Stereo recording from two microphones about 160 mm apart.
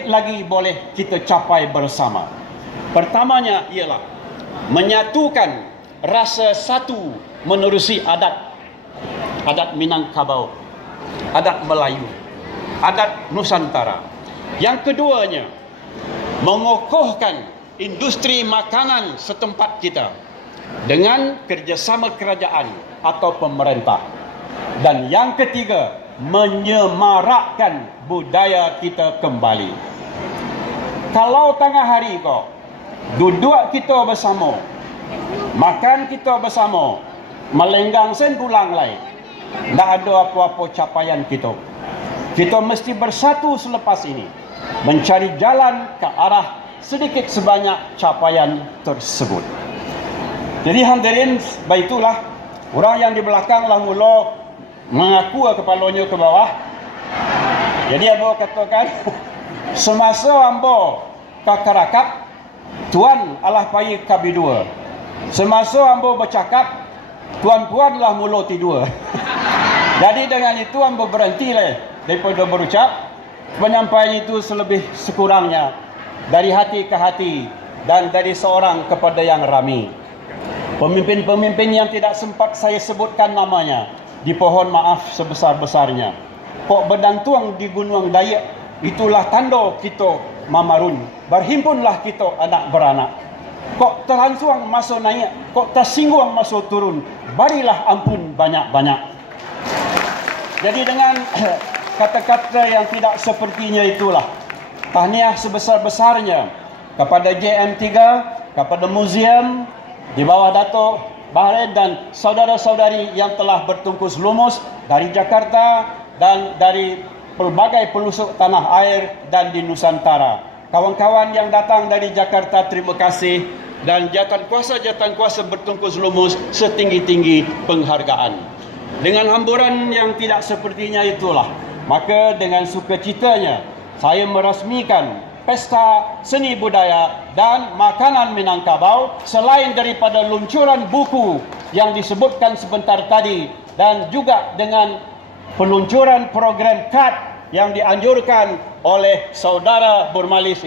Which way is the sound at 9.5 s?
40° left (ahead or behind).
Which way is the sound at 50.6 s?
35° left (ahead or behind).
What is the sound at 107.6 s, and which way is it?
A man's voice, 30° left (ahead or behind).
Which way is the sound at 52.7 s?
35° left (ahead or behind).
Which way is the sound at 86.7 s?
35° left (ahead or behind).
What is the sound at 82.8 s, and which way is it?
A man's voice, 35° left (ahead or behind).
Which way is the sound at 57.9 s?
35° left (ahead or behind).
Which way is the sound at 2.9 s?
40° left (ahead or behind).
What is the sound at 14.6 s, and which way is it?
A man's voice, 40° left (ahead or behind).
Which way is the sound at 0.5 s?
35° left (ahead or behind).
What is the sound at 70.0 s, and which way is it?
A man's voice, 30° left (ahead or behind).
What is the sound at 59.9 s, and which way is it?
A man's voice, 35° left (ahead or behind).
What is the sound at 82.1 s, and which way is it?
Speech, 10° left (ahead or behind).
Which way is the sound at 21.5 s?
55° left (ahead or behind).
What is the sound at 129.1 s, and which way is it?
A man's voice, 50° left (ahead or behind).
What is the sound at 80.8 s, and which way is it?
A man's voice, 35° left (ahead or behind).